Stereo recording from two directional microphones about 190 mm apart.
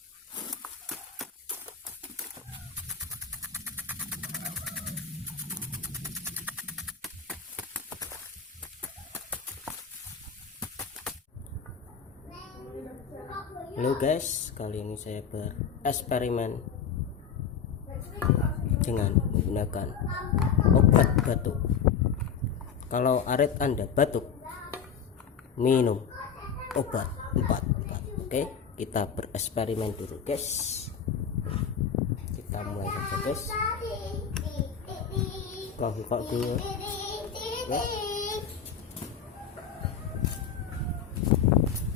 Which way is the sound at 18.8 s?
40° left (ahead or behind).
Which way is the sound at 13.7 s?
40° left (ahead or behind).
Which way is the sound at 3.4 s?
15° right (ahead or behind).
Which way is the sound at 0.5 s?
Centre (ahead or behind).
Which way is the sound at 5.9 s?
15° right (ahead or behind).